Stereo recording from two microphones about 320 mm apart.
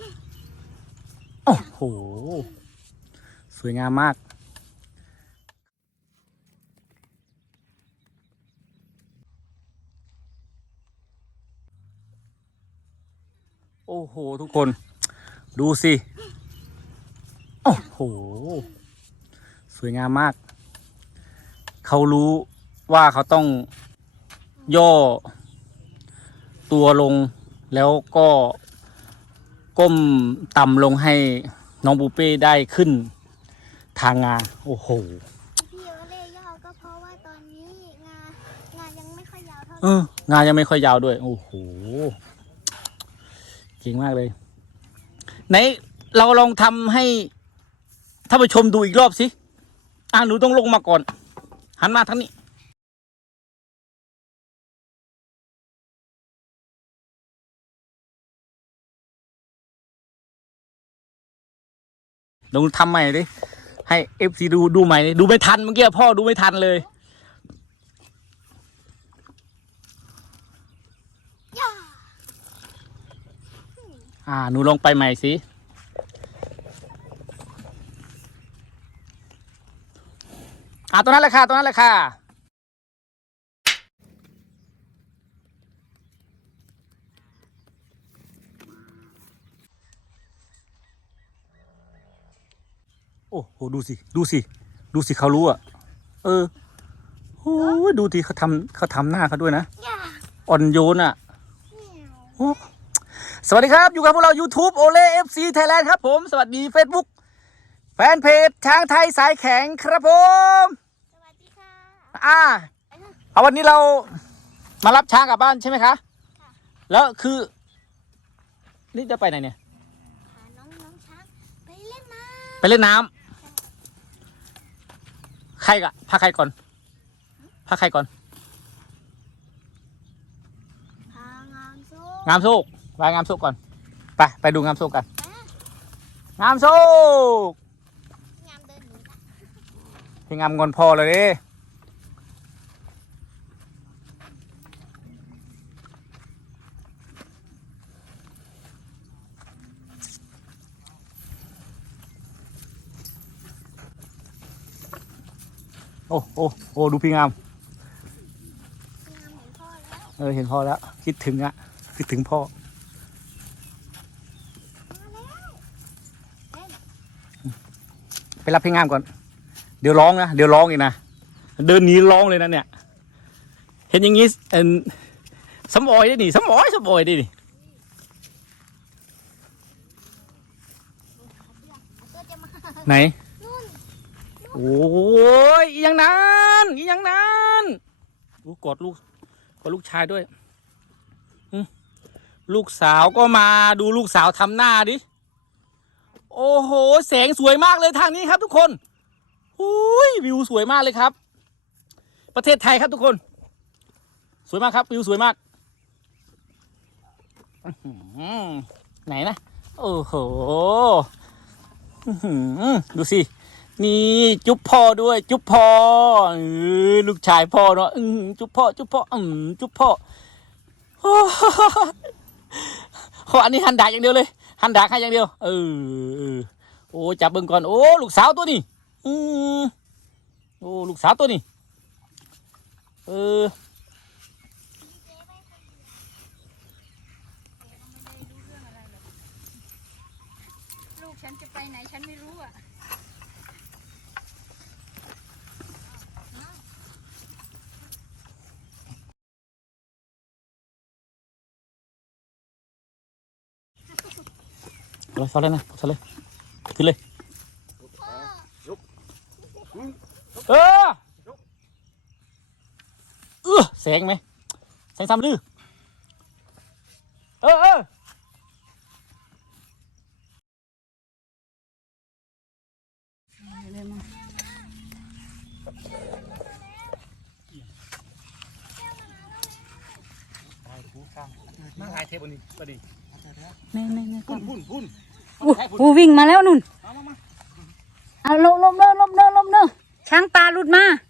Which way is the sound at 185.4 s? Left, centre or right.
Left.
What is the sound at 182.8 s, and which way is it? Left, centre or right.
Speech, left.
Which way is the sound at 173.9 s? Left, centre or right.
Left.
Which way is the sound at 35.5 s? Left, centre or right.
Centre.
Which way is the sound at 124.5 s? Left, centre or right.
Centre.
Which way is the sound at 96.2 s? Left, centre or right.
Centre.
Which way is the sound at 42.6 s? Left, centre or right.
Centre.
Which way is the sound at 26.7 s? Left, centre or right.
Centre.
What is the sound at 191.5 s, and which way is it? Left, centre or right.
Speech, centre.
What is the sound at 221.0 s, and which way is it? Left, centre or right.
Gasp, centre.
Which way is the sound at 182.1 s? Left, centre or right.
Centre.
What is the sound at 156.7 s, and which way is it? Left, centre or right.
A man's voice, centre.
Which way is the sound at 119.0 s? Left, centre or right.
Left.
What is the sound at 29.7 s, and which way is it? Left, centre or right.
A man's voice, centre.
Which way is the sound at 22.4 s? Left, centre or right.
Centre.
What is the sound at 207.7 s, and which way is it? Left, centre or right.
Speech, left.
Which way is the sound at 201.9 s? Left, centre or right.
Centre.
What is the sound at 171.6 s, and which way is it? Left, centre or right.
Speech, left.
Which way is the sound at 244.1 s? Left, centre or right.
Left.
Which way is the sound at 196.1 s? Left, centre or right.
Centre.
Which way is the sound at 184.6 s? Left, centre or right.
Left.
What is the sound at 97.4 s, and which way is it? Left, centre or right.
Speech, centre.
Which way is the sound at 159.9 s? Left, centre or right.
Centre.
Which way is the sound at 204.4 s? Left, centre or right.
Centre.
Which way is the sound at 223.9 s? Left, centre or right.
Centre.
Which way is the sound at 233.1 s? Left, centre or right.
Centre.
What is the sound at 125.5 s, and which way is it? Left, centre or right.
Speech, centre.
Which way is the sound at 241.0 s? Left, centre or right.
Centre.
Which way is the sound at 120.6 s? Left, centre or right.
Centre.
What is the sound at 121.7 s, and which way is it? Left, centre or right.
Cat, centre.